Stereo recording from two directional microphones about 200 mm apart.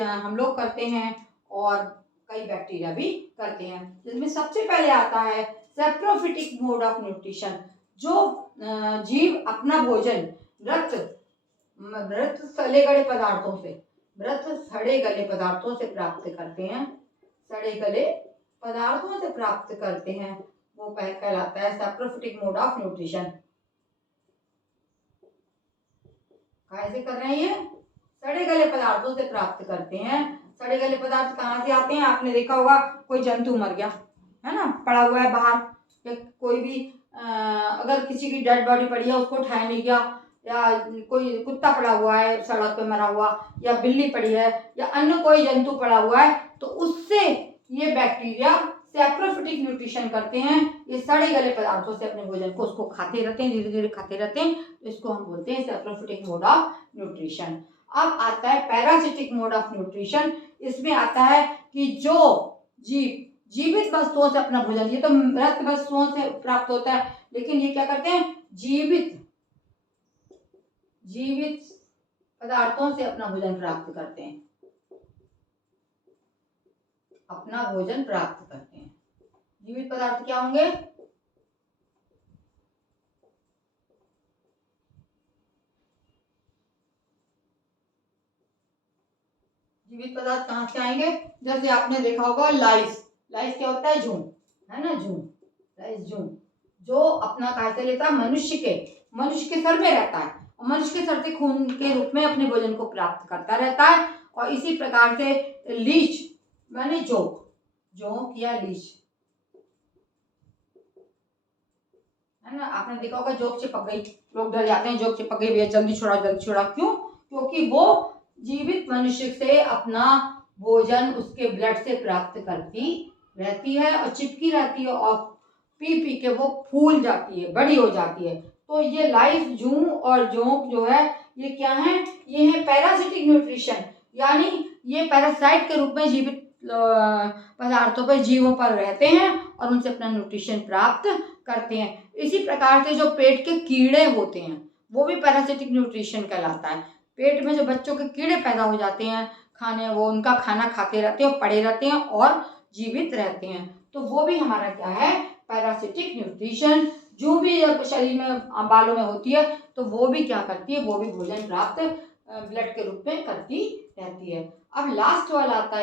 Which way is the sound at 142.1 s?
5° right (ahead or behind).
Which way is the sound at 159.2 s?
5° left (ahead or behind).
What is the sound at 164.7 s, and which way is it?
A woman's voice, 25° left (ahead or behind).